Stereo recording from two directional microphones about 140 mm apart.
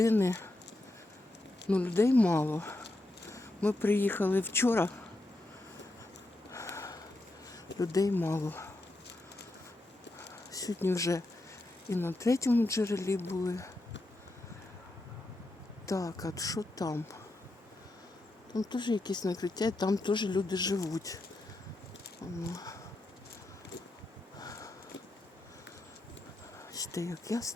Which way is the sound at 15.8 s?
25° left (ahead or behind).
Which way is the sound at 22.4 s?
25° left (ahead or behind).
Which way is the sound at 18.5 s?
30° left (ahead or behind).